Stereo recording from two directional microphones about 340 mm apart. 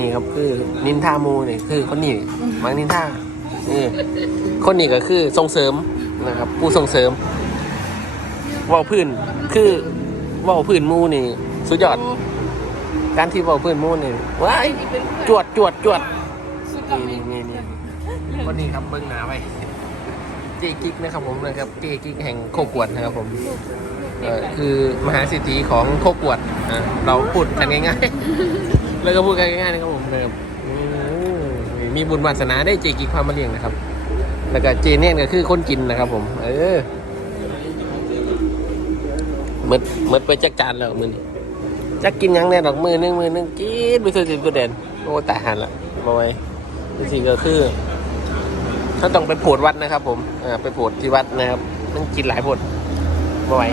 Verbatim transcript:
นี่ครับคือนินทามูนี่คือคนนี้มักนินทานี่คนนี้ก็คือส่งเสริมนะครับผู้ส่งเสริมว่าวพื้นคือว่าวพื้นมูนี่สุดยอดการที่ว่าวพื้นมูนี่ว้ายจวดจวดจวดนี่นี่นี่คนนี้ครับเบิ้งหนาไปเจกิ๊กนะครับผมนะครับเจกิ๊กแห่งโคกวดนะครับผมเอ่อคือมหาเศรษฐีของโคกวดอ่ะเราพูดกันง่ายๆแล้วก็พูดกันง่ายๆนะครับผมเลยมีบุญวาสนาได้เจกิ๊กความมาเลี้ยงนะครับแล้วก็เจเนี่ยก็คือคนกินนะครับผมเออเมื่อเมื่อไปจักจานแล้วมือนี่จักกินยังแน่ดอกมือนึงมือนึงกินไปสุดสุดเด่นโอ้ตายหันละบอยจริงๆก็คือถ้าต้องไปโผดวัดนะครับผมอ่าไปโผดที่วัดนะครับมันกินหลายโผดบอย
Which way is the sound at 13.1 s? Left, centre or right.
Centre.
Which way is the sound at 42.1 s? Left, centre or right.
Centre.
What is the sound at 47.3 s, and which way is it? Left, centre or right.
Speech, centre.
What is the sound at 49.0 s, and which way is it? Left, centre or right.
Speech, centre.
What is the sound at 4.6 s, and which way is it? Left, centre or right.
Speech, centre.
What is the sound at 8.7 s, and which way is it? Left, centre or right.
Speech, centre.